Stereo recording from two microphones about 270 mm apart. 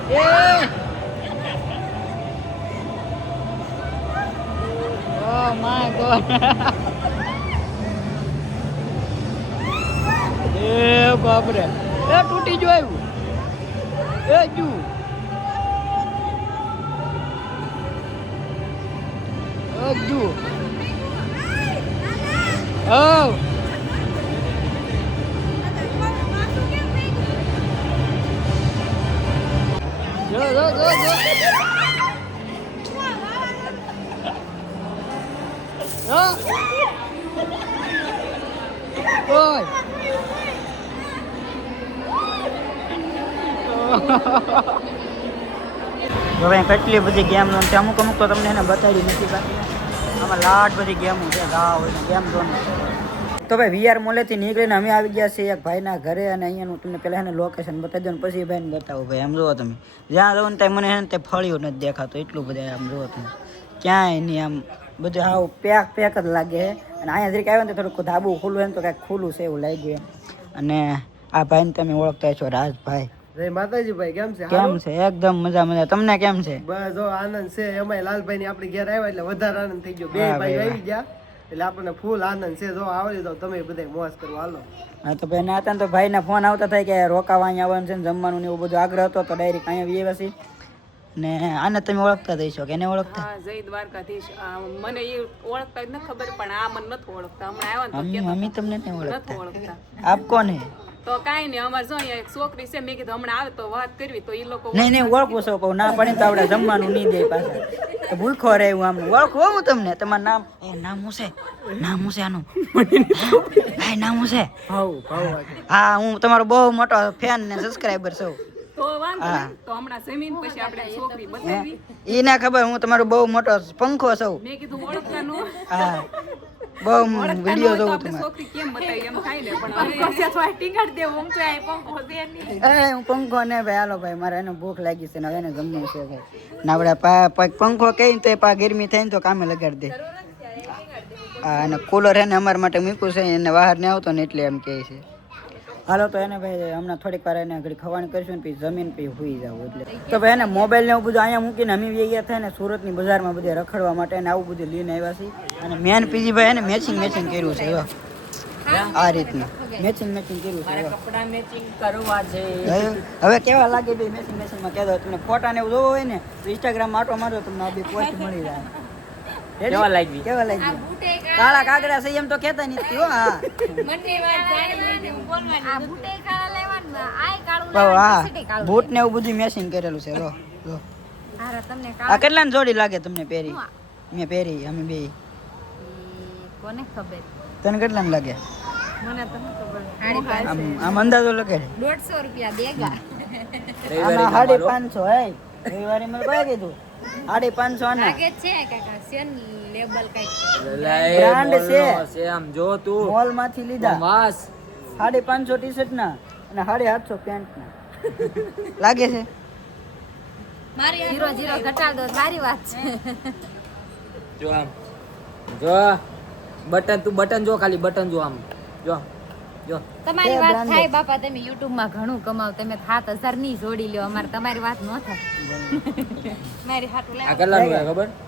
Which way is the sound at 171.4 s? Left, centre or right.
Centre.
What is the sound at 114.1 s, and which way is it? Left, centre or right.
A man's voice, centre.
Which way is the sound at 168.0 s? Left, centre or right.
Right.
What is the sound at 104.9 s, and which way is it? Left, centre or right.
Speech, right.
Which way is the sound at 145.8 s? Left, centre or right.
Centre.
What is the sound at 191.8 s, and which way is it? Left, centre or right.
Speech, right.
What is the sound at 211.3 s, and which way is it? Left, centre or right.
A man's voice, centre.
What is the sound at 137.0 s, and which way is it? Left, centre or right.
A man's voice, centre.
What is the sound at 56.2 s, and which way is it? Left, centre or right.
A woman's voice, centre.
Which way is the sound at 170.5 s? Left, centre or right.
Right.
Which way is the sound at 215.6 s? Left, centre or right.
Centre.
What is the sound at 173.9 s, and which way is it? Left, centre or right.
A woman's voice, right.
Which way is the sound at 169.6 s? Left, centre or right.
Centre.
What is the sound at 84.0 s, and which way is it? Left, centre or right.
Speech, centre.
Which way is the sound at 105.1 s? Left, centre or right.
Centre.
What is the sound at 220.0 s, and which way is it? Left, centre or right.
A woman's voice, right.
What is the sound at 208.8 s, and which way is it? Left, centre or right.
A woman's voice, centre.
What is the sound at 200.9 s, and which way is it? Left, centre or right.
A man's voice, centre.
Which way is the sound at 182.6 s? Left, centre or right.
Centre.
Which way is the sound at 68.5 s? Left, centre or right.
Centre.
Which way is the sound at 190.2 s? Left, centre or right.
Centre.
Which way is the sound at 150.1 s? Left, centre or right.
Centre.